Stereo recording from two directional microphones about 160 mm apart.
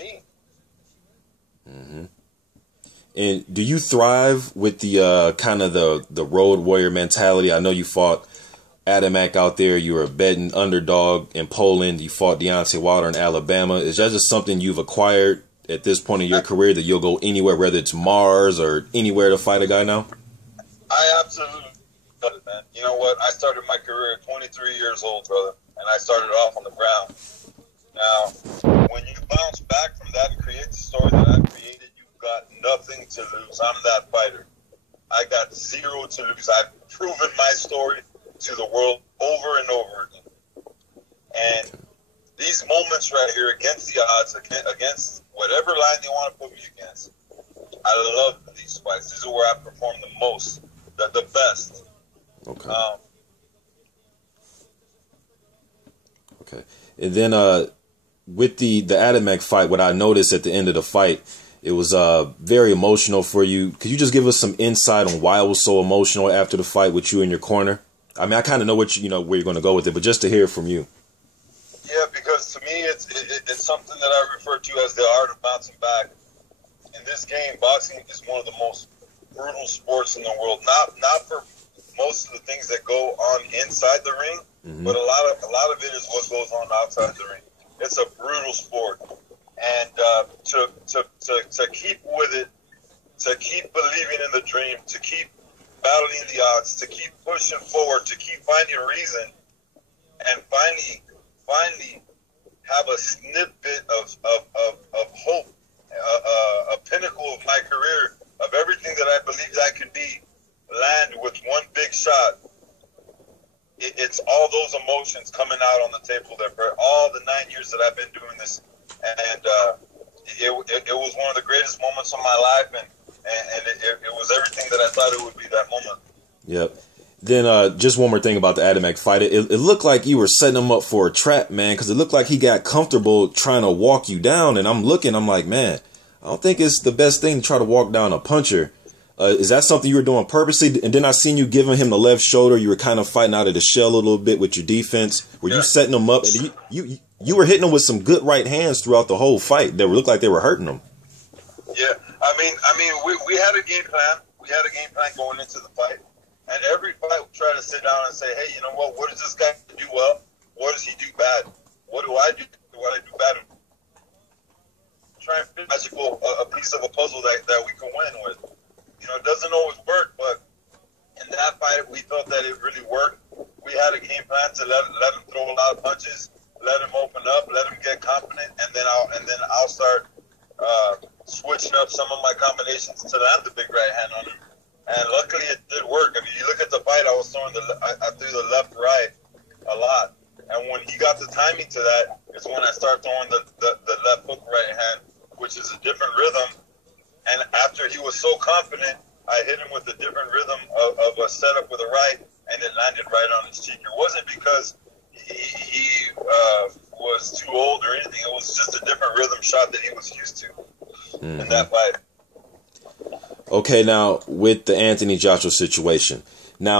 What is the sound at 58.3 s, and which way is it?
Speech, 25° left (ahead or behind).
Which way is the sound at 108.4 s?
25° left (ahead or behind).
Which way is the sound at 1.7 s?
25° left (ahead or behind).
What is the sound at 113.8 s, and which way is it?
Speech, 25° left (ahead or behind).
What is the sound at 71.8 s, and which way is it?
A man's voice, 25° left (ahead or behind).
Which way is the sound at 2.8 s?
30° left (ahead or behind).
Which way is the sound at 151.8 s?
25° left (ahead or behind).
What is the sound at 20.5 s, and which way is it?
Music, 25° left (ahead or behind).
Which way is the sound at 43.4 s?
25° left (ahead or behind).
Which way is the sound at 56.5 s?
25° left (ahead or behind).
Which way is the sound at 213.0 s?
30° left (ahead or behind).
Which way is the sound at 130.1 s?
25° left (ahead or behind).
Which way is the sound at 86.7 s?
25° left (ahead or behind).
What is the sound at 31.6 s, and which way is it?
A man's voice, 25° left (ahead or behind).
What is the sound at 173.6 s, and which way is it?
A man's voice, 25° left (ahead or behind).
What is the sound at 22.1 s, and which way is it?
A man's voice, 30° left (ahead or behind).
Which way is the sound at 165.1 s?
25° left (ahead or behind).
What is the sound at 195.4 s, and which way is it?
A man's voice, 25° left (ahead or behind).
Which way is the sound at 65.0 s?
25° left (ahead or behind).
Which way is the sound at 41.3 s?
25° left (ahead or behind).